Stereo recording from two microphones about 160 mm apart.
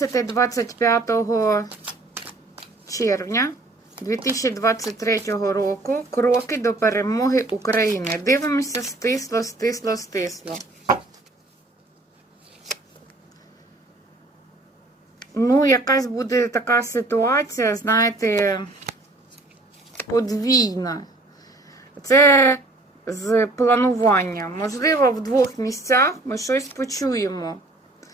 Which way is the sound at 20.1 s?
20° left (ahead or behind).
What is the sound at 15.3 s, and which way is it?
Speech, 20° left (ahead or behind).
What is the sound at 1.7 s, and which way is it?
Shuffling cards, 10° right (ahead or behind).